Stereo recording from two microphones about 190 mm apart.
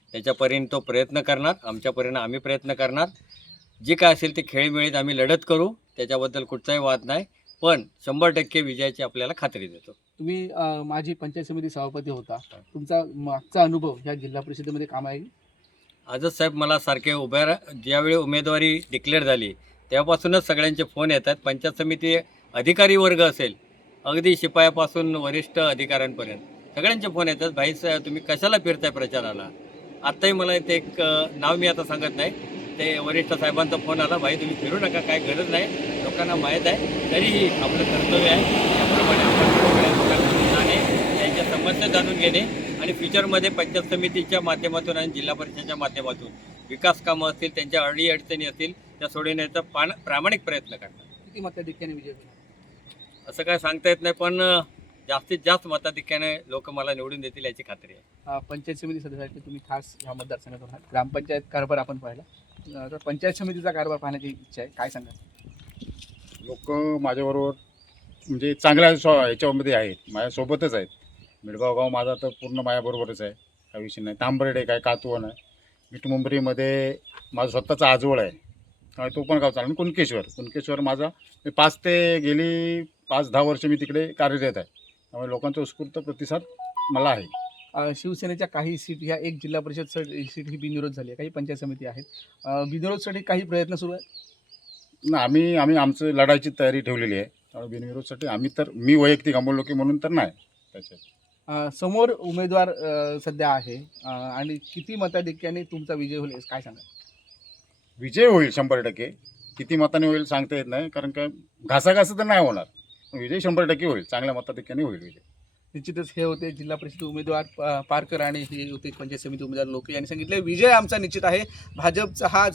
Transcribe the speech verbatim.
याच्यापर्यंत तो प्रयत्न करणार, आमच्यापर्यंत आम्ही प्रयत्न करणार. जे काय असेल ते खेळीमेळीत आम्ही लढत करू, त्याच्याबद्दल कुठचाही वाद नाही, पण शंभर टक्के विजयाची आपल्याला खात्री देतो. तुम्ही माजी पंचायत समिती सभापती होता, तुमचा मागचा अनुभव ह्या जिल्हा परिषदेमध्ये काम आहे? आजच साहेब मला सारखे उभ्या ज्यावेळी उमेदवारी डिक्लेअर झाली तेव्हापासूनच सगळ्यांचे फोन येतात. पंचायत समिती अधिकारी वर्ग असेल, अगदी शिपायापासून वरिष्ठ अधिकाऱ्यांपर्यंत सगळ्यांचे फोन येतात, भाई साहेब तुम्ही कशाला फिरताय प्रचाराला. आत्ताही मला ते एक नाव मी आता सांगत नाही, ते वरिष्ठ साहेबांचा फोन आला, भाई तुम्ही फिरू नका, काय गरज नाही, लोकांना माहीत आहे, तरीही आपलं कर्तव्य आहे त्याप्रमाणे आपण लोकांना जाणे, त्यांच्या समस्या जाणून घेणे आणि फ्युचरमध्ये पंचायत समितीच्या माध्यमातून आणि जिल्हा परिषदेच्या माध्यमातून विकास कामं असतील, त्यांच्या अडी अडचणी असतील त्या सोडवण्याचा पान प्रामाणिक प्रयत्न करतात. किती मताधिक्याने विजय होईल असं काय सांगता येत नाही, पण जास्तीत जास्त मताधिक्याने लोक मला निवडून देतील याची खात्री आहे. पंचायत समिती सदस्यासाठी तुम्ही खास ह्या मतदारसंघात होणार, ग्रामपंचायत कारभार आपण पाहिला, तर पंचायत समितीचा कारभार पाहण्याची इच्छा आहे, काय सांगा? लोक माझ्याबरोबर म्हणजे चांगल्या ह्याच्यामध्ये आहेत, माझ्यासोबतच आहेत. मिडगाव गाव माझा तर पूर्ण माझ्याबरोबरच आहे, काही विषय नाही. तांबर्डे काय कातवन आहे, मिठमुंबरीमध्ये माझं स्वतःचा आजोळ आहे, तो पण गाव चालला. कुणकेश्वर कुणकेश्वर माझा पाच ते गेली पाच दहा वर्ष मी तिकडे कार्यरत आहे, त्यामुळे लोकांचा उत्स्फूर्त प्रतिसाद मला आहे. शिवसेनेच्या काही सीट ह्या एक जिल्हा परिषद सीट ही बिनविरोध झाली आहे, काही पंचायत समिती आहेत, बिनविरोधसाठी काही प्रयत्न सुरू आहेत ना. आम्ही आम्ही आमचं लढायची तयारी ठेवलेली आहे, त्यामुळे बिनविरोधसाठी आम्ही तर मी वैयक्तिक अमोलोकी म्हणून तर नाही. त्याच्यात समोर उमेदवार सध्या आहे आणि किती मताधिक्याने तुमचा विजय होईल काय सांगा? विजय होईल शंभर टक्के, किती मताने होईल सांगता येत नाही, कारण का घासाघास तर नाही होणार, विजय शंभर टक्के होईल, चांगल्या मताधिक्याने होईल विजय. निश्चितच हे होते जिल्हा परिषद उमेदवार पारकर आणि हे होते पंचायत समिती उमेदवार लोके यांनी सांगितले विजय आमचा निश्चित आहे. भाजपचा हा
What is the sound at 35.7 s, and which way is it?
Vehicle, 45° left (ahead or behind).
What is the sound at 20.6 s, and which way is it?
Speech, centre (ahead or behind).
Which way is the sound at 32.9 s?
Centre (ahead or behind).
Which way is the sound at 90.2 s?
Centre (ahead or behind).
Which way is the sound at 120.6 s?
20° left (ahead or behind).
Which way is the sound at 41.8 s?
40° right (ahead or behind).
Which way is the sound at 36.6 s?
45° left (ahead or behind).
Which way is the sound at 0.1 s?
Centre (ahead or behind).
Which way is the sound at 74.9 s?
Centre (ahead or behind).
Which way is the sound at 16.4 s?
Centre (ahead or behind).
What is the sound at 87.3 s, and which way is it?
Speech, 30° left (ahead or behind).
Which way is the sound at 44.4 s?
Centre (ahead or behind).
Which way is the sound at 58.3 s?
10° left (ahead or behind).